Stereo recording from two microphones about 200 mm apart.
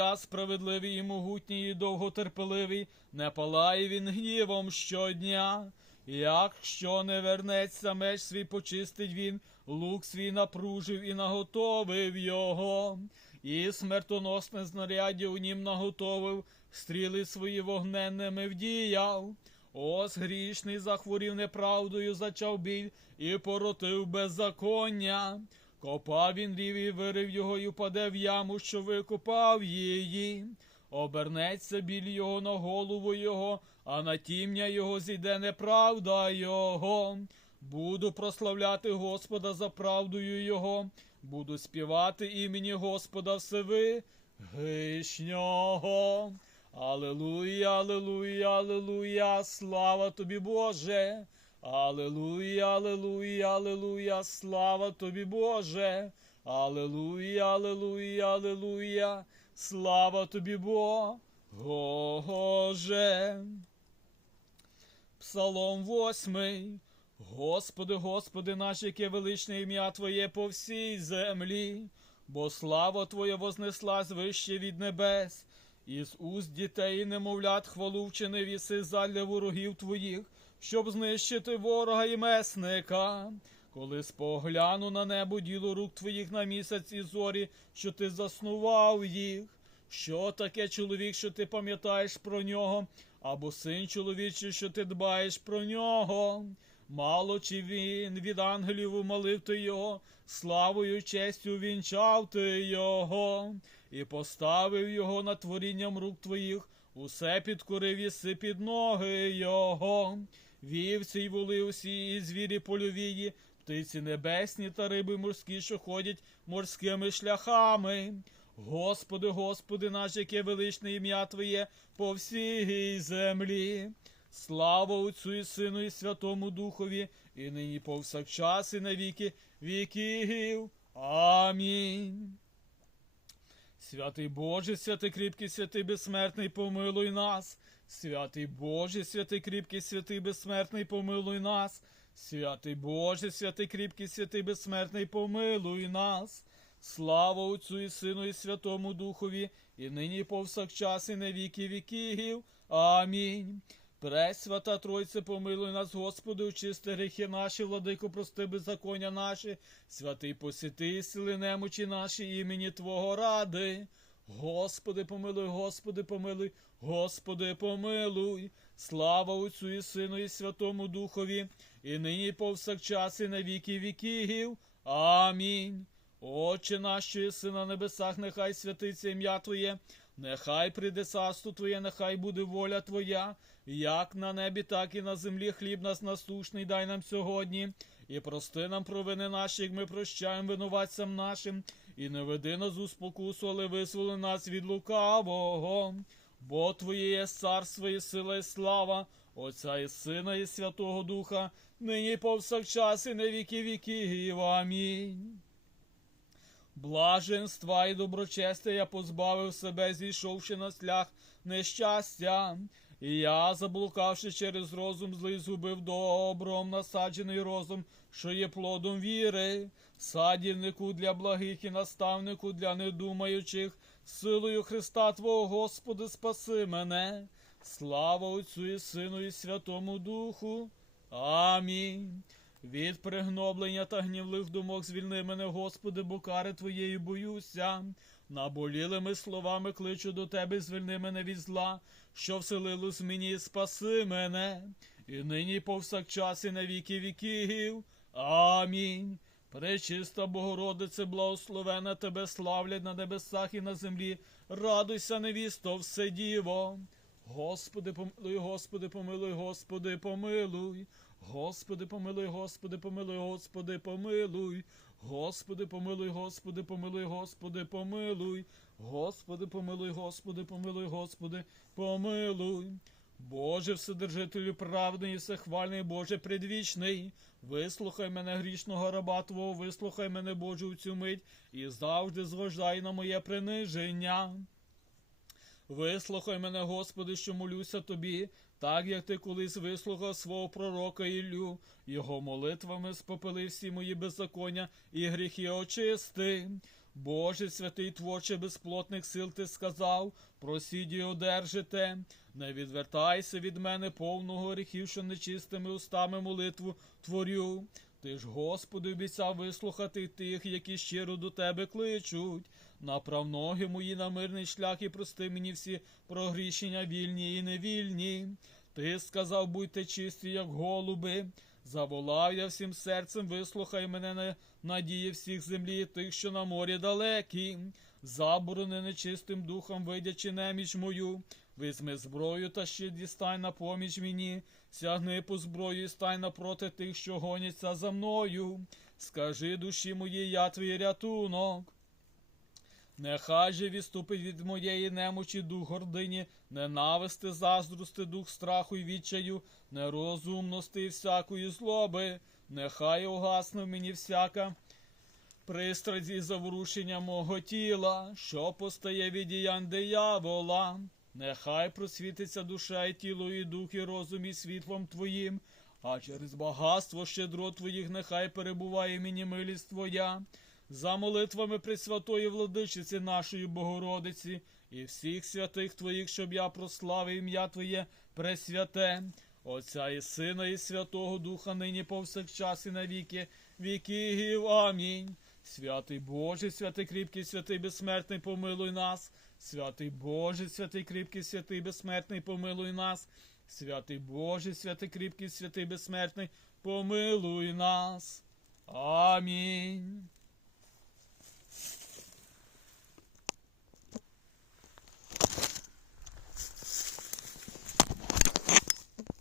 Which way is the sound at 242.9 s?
Centre (ahead or behind).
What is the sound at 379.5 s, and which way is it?
Speech, centre (ahead or behind).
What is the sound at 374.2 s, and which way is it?
Speech, centre (ahead or behind).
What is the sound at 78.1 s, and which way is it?
Speech, 5° left (ahead or behind).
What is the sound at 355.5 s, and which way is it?
A man's voice, centre (ahead or behind).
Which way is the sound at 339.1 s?
Centre (ahead or behind).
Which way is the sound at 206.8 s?
Centre (ahead or behind).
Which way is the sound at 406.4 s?
65° left (ahead or behind).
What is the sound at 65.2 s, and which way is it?
Speech, centre (ahead or behind).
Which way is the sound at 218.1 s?
Centre (ahead or behind).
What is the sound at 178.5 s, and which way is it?
Speech, centre (ahead or behind).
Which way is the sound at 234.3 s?
Centre (ahead or behind).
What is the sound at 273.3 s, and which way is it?
Speech, centre (ahead or behind).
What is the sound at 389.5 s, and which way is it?
Speech, 5° left (ahead or behind).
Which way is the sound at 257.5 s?
Centre (ahead or behind).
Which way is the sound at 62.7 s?
Centre (ahead or behind).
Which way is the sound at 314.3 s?
Centre (ahead or behind).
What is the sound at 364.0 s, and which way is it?
Speech, centre (ahead or behind).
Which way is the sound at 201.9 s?
Centre (ahead or behind).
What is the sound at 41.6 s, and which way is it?
Speech, centre (ahead or behind).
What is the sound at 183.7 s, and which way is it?
Speech, centre (ahead or behind).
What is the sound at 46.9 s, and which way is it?
Speech, centre (ahead or behind).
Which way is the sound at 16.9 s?
Centre (ahead or behind).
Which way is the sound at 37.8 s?
Centre (ahead or behind).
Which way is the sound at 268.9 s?
5° left (ahead or behind).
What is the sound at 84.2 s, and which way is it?
Speech, 5° left (ahead or behind).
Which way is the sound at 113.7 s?
Centre (ahead or behind).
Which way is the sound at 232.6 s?
10° left (ahead or behind).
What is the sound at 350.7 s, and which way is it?
A man's voice, centre (ahead or behind).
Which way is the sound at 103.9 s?
Centre (ahead or behind).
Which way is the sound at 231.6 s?
Centre (ahead or behind).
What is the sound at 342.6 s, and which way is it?
A man's voice, 5° left (ahead or behind).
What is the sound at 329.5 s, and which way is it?
Speech, centre (ahead or behind).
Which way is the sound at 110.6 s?
Centre (ahead or behind).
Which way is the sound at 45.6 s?
Centre (ahead or behind).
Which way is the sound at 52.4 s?
Centre (ahead or behind).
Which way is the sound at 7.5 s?
Centre (ahead or behind).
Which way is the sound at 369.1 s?
5° left (ahead or behind).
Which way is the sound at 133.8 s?
Centre (ahead or behind).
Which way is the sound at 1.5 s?
5° left (ahead or behind).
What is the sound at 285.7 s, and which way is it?
Speech, centre (ahead or behind).